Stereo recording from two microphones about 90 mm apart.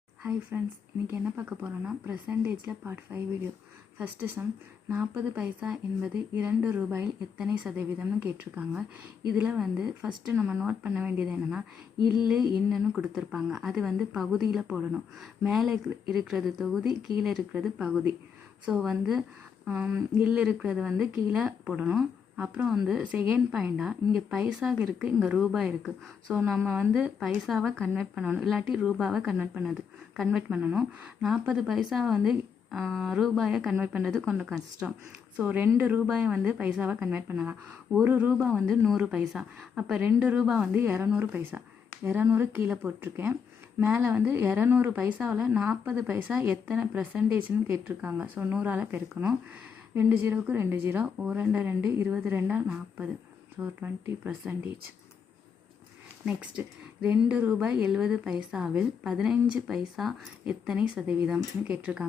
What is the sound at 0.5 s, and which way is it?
Speech, 25° right (ahead or behind).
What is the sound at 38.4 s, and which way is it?
A woman's voice, 5° right (ahead or behind).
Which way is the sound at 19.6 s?
15° right (ahead or behind).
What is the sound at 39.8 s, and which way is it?
A woman's voice, 15° right (ahead or behind).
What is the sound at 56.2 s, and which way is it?
A woman's voice, 15° right (ahead or behind).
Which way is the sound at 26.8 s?
15° right (ahead or behind).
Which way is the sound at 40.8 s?
25° right (ahead or behind).